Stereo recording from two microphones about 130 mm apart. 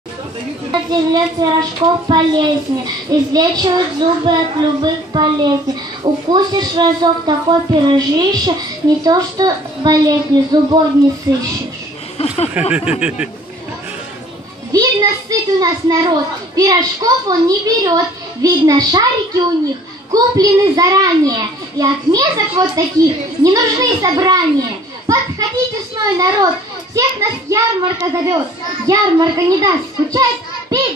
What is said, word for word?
Девять рожков полезнее, излечивают зубы от любых болезней. Укусишь разок такой пирожище, не то что болезни, зубов не сыщешь. Видно, сыт у нас народ, пирожков он не берет. Видно, шарики у них куплены заранее. И от месок вот таких не нужны собрания. Подходите, усной народ, всех нас ярмарка зовет. Ярмарка не даст скучать, петь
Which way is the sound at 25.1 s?
25° right (ahead or behind).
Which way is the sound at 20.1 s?
30° right (ahead or behind).